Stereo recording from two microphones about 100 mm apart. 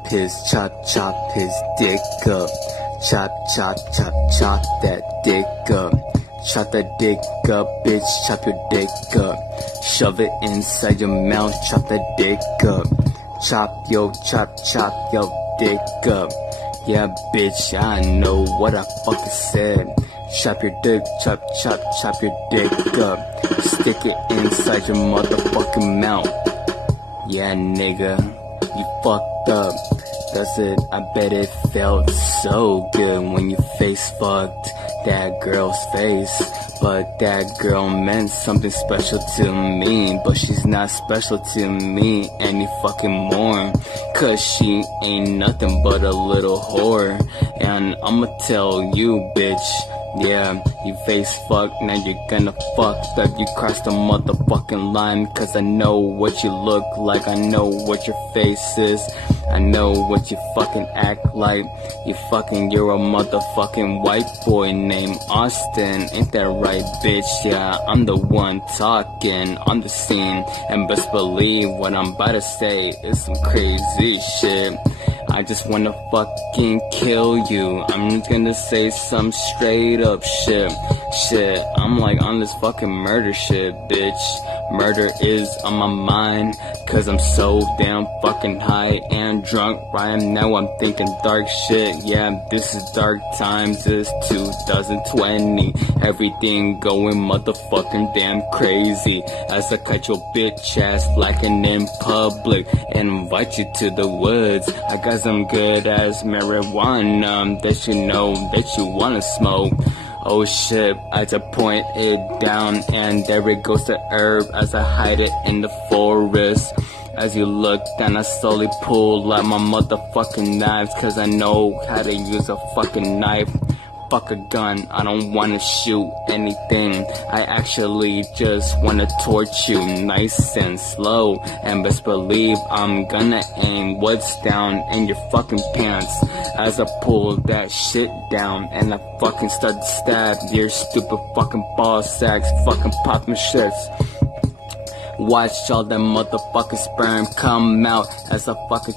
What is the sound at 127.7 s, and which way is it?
Speech, 55° left (ahead or behind).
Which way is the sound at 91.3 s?
65° left (ahead or behind).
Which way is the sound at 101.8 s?
65° left (ahead or behind).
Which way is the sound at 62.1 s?
55° left (ahead or behind).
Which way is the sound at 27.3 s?
50° left (ahead or behind).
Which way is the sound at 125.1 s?
60° left (ahead or behind).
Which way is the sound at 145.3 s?
60° left (ahead or behind).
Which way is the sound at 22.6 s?
20° left (ahead or behind).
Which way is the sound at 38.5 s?
55° left (ahead or behind).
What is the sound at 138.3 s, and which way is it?
Speech, 35° left (ahead or behind).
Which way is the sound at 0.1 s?
35° left (ahead or behind).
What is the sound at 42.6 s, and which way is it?
Speech, 50° left (ahead or behind).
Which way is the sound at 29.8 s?
35° left (ahead or behind).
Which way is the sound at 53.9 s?
60° left (ahead or behind).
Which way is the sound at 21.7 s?
40° left (ahead or behind).